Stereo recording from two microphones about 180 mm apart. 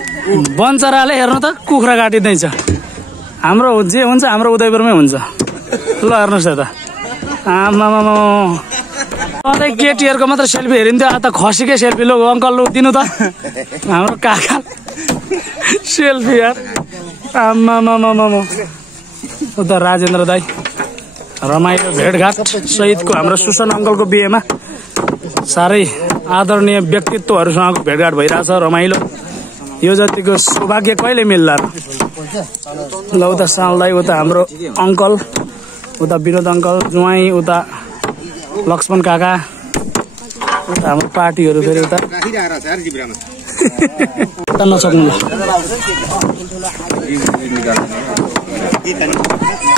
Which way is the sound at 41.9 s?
70° left (ahead or behind).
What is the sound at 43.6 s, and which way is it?
A man's voice, 10° left (ahead or behind).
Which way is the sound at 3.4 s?
10° left (ahead or behind).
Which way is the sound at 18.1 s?
15° left (ahead or behind).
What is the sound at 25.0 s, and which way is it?
Speech, centre (ahead or behind).